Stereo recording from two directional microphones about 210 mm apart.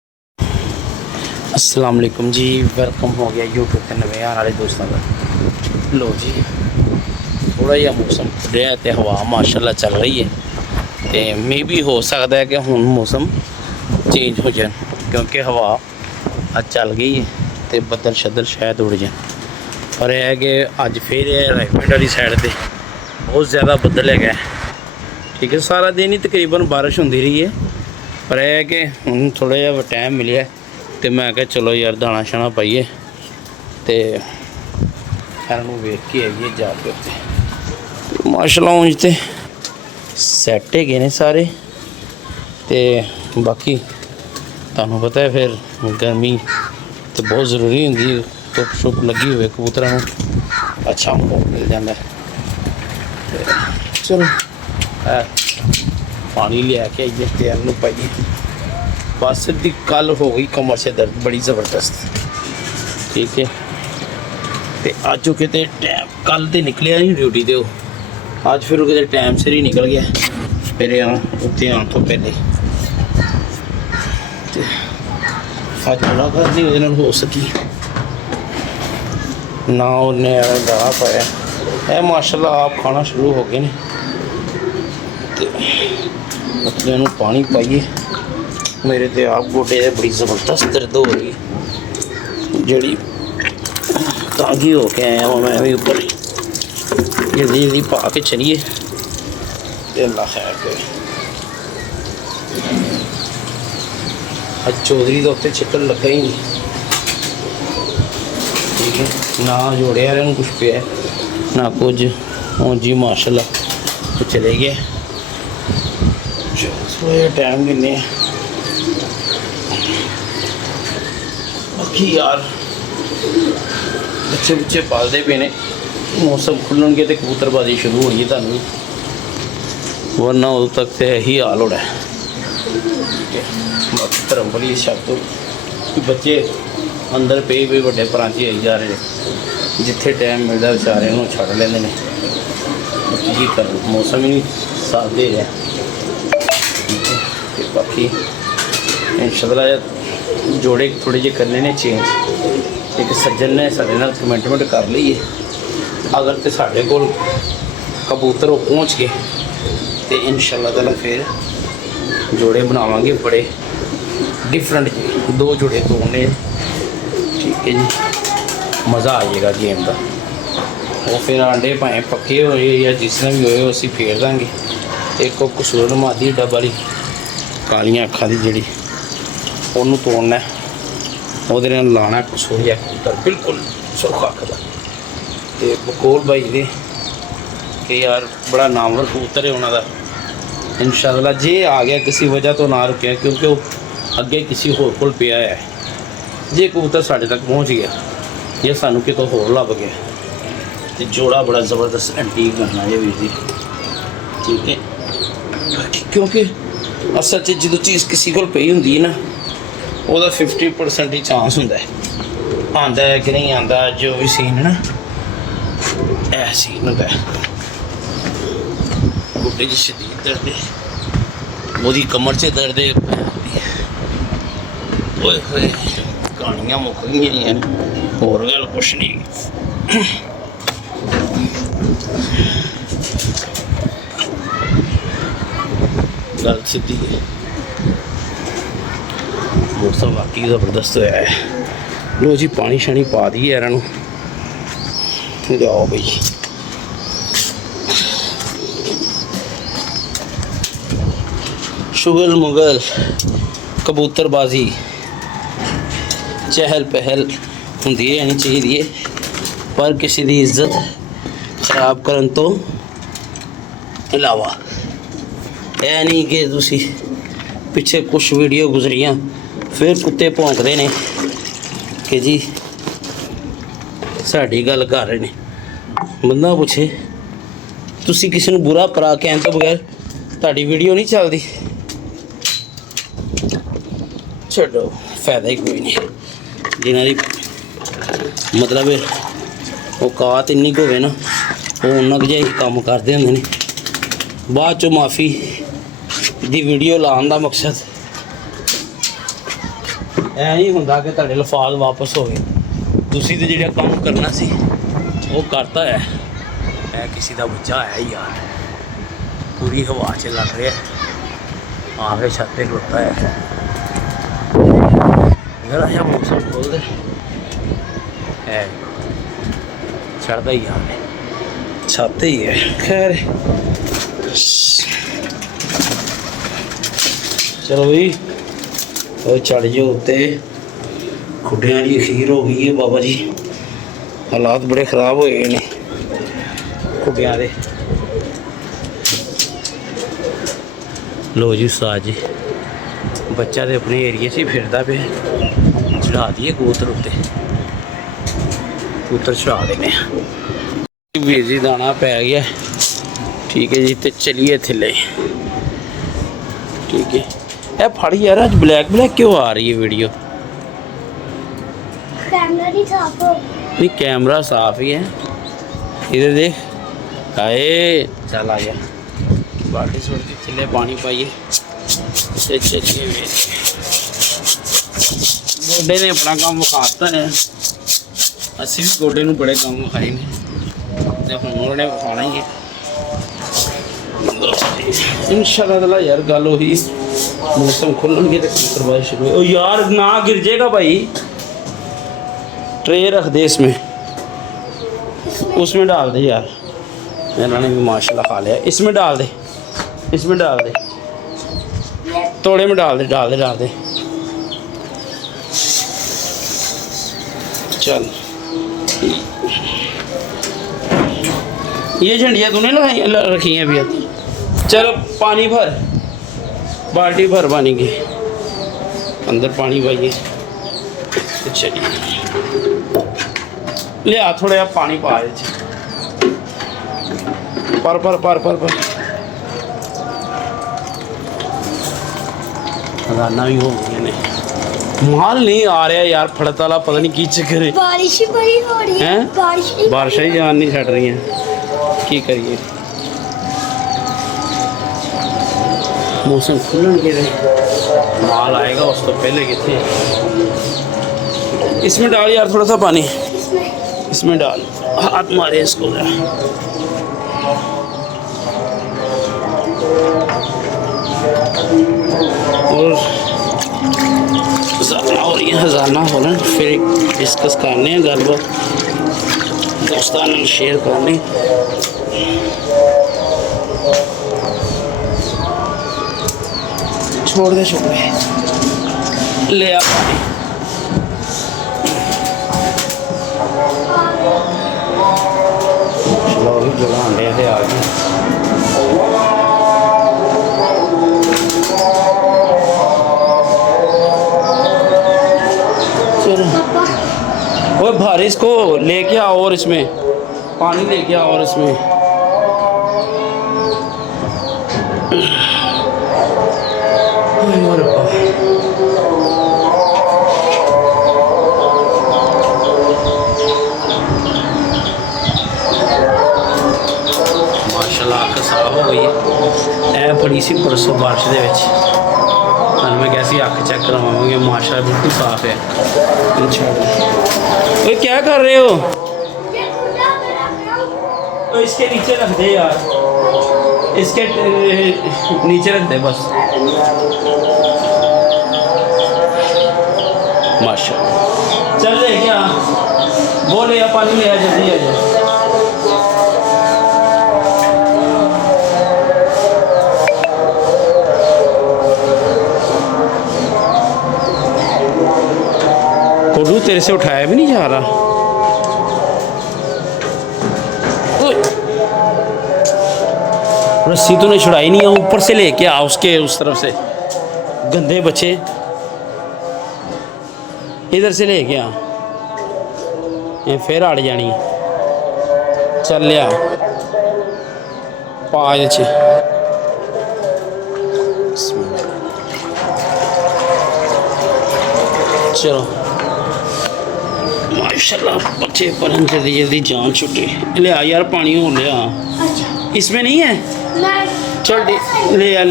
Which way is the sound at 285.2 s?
20° right (ahead or behind).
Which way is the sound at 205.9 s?
25° right (ahead or behind).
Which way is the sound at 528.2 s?
10° right (ahead or behind).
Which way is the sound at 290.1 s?
15° right (ahead or behind).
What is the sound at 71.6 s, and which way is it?
Speech, 90° right.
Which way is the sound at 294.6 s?
35° right (ahead or behind).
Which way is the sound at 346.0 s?
20° right (ahead or behind).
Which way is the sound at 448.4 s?
15° right (ahead or behind).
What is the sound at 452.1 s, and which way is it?
A man's voice, 45° right (ahead or behind).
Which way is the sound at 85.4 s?
25° right (ahead or behind).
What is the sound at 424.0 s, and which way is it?
A man's voice, 25° right (ahead or behind).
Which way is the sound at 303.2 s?
20° right (ahead or behind).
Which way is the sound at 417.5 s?
Centre (ahead or behind).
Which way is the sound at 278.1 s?
15° right (ahead or behind).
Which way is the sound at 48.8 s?
25° left (ahead or behind).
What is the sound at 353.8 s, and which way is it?
Speech, 10° left (ahead or behind).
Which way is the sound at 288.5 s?
25° right (ahead or behind).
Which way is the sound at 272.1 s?
10° right (ahead or behind).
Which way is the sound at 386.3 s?
20° right (ahead or behind).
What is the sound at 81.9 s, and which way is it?
Speech, 15° right (ahead or behind).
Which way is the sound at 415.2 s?
15° right (ahead or behind).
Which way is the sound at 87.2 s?
35° right (ahead or behind).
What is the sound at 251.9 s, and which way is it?
Speech, 35° right (ahead or behind).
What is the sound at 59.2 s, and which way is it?
Speech, 15° right (ahead or behind).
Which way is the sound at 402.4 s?
5° left (ahead or behind).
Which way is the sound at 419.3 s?
20° right (ahead or behind).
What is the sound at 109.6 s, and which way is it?
Speech, 15° right (ahead or behind).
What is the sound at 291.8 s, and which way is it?
A man's voice, 40° right (ahead or behind).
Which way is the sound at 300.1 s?
20° right (ahead or behind).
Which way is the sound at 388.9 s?
25° right (ahead or behind).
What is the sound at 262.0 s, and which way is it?
Speech, 15° right (ahead or behind).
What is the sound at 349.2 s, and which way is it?
Speech, 15° right (ahead or behind).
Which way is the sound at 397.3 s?
10° right (ahead or behind).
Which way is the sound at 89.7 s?
25° right (ahead or behind).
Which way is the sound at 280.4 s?
20° right (ahead or behind).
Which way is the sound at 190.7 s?
15° right (ahead or behind).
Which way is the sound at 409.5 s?
25° right (ahead or behind).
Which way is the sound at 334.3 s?
25° right (ahead or behind).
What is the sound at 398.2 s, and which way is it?
Speech, centre (ahead or behind).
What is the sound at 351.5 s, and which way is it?
A man's voice, 30° right (ahead or behind).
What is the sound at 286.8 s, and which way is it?
A man's voice, 30° right (ahead or behind).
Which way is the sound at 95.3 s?
10° right (ahead or behind).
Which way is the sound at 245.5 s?
20° right (ahead or behind).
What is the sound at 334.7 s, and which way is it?
Speech, 15° right (ahead or behind).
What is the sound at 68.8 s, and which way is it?
Speech, 15° right (ahead or behind).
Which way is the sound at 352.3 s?
Centre (ahead or behind).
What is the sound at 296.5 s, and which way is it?
A man's voice, 30° right (ahead or behind).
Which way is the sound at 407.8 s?
30° right (ahead or behind).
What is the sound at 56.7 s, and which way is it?
Speech, 15° right (ahead or behind).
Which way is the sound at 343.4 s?
15° right (ahead or behind).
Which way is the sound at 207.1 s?
20° right (ahead or behind).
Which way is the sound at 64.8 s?
15° right (ahead or behind).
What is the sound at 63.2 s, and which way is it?
Speech, 15° right (ahead or behind).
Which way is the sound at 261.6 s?
20° right (ahead or behind).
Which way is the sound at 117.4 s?
15° right (ahead or behind).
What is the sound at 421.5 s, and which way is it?
Speech, 25° right (ahead or behind).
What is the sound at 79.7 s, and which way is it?
Speech, 25° right (ahead or behind).